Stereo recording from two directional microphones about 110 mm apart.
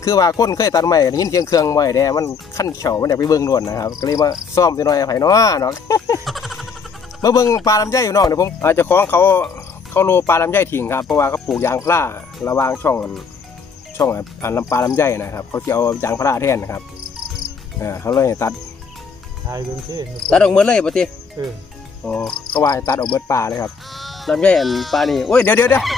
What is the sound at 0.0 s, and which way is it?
Speech, 30° left (ahead or behind).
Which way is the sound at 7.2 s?
30° left (ahead or behind).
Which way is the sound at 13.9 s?
25° left (ahead or behind).